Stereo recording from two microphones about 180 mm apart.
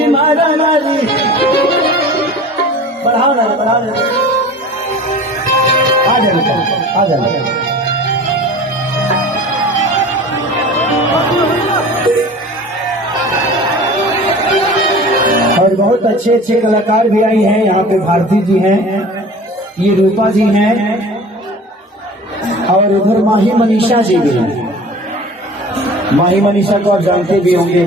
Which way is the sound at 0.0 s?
35° right (ahead or behind).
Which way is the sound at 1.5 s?
65° left (ahead or behind).